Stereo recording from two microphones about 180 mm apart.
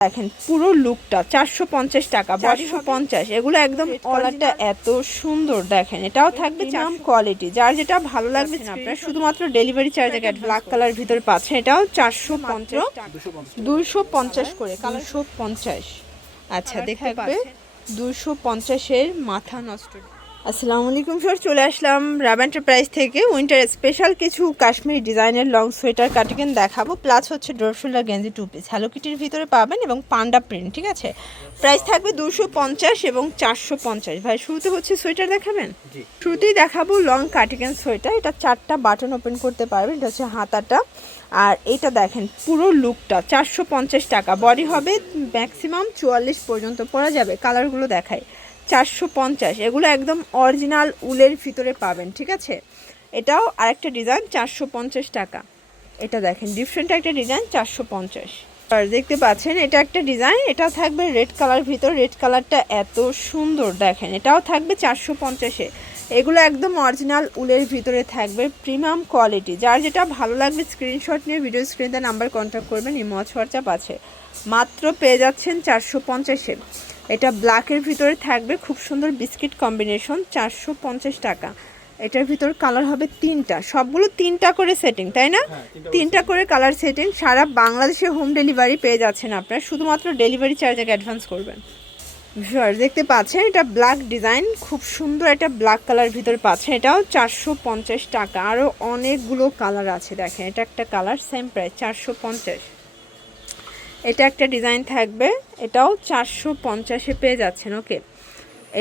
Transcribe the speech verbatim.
দেখেন পুরো লুকটা চারশো পঞ্চাশ টাকা, চারশো পঞ্চাশ। এগুলো একদম কলারটা এত সুন্দর, দেখেন এটাও থাকবে চাম কোয়ালিটি, যার যেটা ভালো লাগবে আপনারা শুধুমাত্র ডেলিভারি চার্জ আগে ব্ল্যাক কালার ভিতরে পাচ্ছেন। এটাও চারশো পঞ্চাশ, দুইশো পঞ্চাশ করে, দুইশো পঞ্চাশ। আচ্ছা দেখতে পাবে দুইশো পঞ্চাশের মাথা নষ্ট। আসসালামু আলাইকুম স্যার, চলে আসলাম রাব এন্টারপ্রাইজ থেকে উইন্টার স্পেশাল কিছু কাশ্মীরি ডিজাইনের লং সোয়েটার কাটিং দেখাবো, প্লাস হচ্ছে ড্রপ শোল্ডার গেঞ্জি টু পিস হ্যালো কিটির ভিতরে পাবেন এবং পান্ডা প্রিন্ট। ঠিক আছে, প্রাইস থাকবে দুশো পঞ্চাশ এবং চারশো পঞ্চাশ। ভাই শুরুতে হচ্ছে সোয়েটার দেখাবেন? শুরুতেই দেখাবো লং কাটিং সোয়েটার। এটা চারটা বাটন ওপেন করতে পারবেন, এটা হচ্ছে হাতাটা। আর এটা দেখেন পুরো লুকটা চারশো পঞ্চাশ টাকা, বডি হবে ম্যাক্সিমাম চুয়াল্লিশ পর্যন্ত পরা যাবে। কালারগুলো দেখায় চারশো পঞ্চাশ। এগুলো একদম অরিজিনাল উলের ভিতরে পাবেন। ঠিক আছে, এটাও আরেকটা ডিজাইন চারশো পঞ্চাশ টাকা। এটা দেখেন ডিফারেন্ট একটা ডিজাইন চারশো পঞ্চাশ। আর দেখতে পাচ্ছেন এটা একটা ডিজাইন, এটা থাকবে রেড কালার ভিতর। রেড কালারটা এত সুন্দর, দেখেন এটাও থাকবে চারশো পঞ্চাশে। এগুলো একদম অরিজিনাল উলের ভিতরে থাকবে, প্রিমিয়াম কোয়ালিটি। যার যেটা ভালো লাগবে স্ক্রিনশট নিয়ে ভিডিও স্ক্রিনে নাম্বার কন্ট্যাক্ট করবেন। ইমো হোয়াটসঅ্যাপ আছে, মাত্র পেয়ে যাচ্ছেন চারশো পঞ্চাশে। এটা ব্ল্যাকের ভিতরে থাকবে, খুব সুন্দর বিস্কিট কম্বিনেশন, চারশো পঞ্চাশ টাকা। এটার ভিতর কালার হবে তিনটা, সবগুলো তিনটা করে সেটিং, তাই না? তিনটা করে কালার সেটিং। সারা বাংলাদেশে হোম ডেলিভারি পেয়ে যাচ্ছেন আপনারা, শুধুমাত্র ডেলিভারি চার্জ আগে অ্যাডভান্স করবেন। ভিউয়ার্স দেখতে পাচ্ছেন এটা ব্ল্যাক ডিজাইন, খুব সুন্দর একটা ব্ল্যাক কালার ভিতরে পাচ্ছেন। এটাও চারশো পঞ্চাশ টাকা। আরও অনেকগুলো কালার আছে, দেখেন এটা একটা কালার, সেম প্রাইস চারশো পঞ্চাশ। এটা একটা ডিজাইন থাকবে, এটাও চারশো পঞ্চাশে পেয়ে যাচ্ছেন। ওকে,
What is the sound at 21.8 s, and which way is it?
A woman's voice, 10° left (ahead or behind).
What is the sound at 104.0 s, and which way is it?
Speech, 15° left (ahead or behind).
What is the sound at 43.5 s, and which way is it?
A woman's voice, 5° left (ahead or behind).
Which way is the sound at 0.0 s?
10° left (ahead or behind).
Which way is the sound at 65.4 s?
10° left (ahead or behind).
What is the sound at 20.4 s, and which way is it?
Speech, 30° left (ahead or behind).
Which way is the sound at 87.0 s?
15° left (ahead or behind).